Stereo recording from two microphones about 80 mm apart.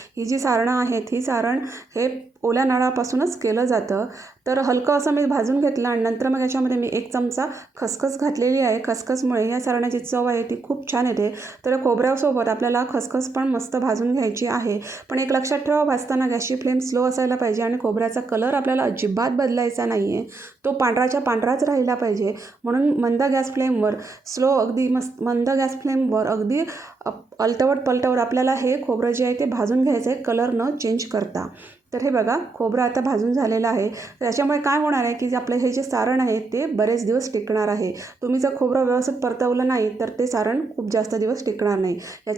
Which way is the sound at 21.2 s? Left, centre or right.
Right.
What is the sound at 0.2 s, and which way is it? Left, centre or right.
A woman's voice, right.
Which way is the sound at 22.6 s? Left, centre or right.
Right.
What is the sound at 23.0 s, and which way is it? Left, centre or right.
A woman's voice, right.